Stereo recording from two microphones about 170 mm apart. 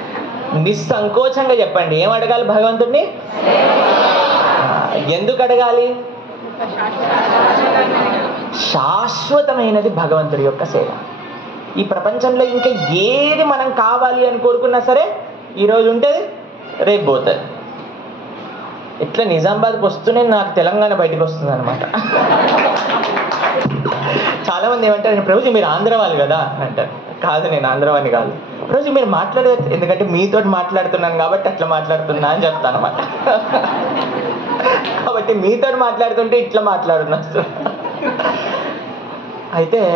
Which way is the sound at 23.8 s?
20° right (ahead or behind).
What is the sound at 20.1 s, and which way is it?
A man's voice, 20° right (ahead or behind).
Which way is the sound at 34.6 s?
20° right (ahead or behind).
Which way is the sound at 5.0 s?
20° right (ahead or behind).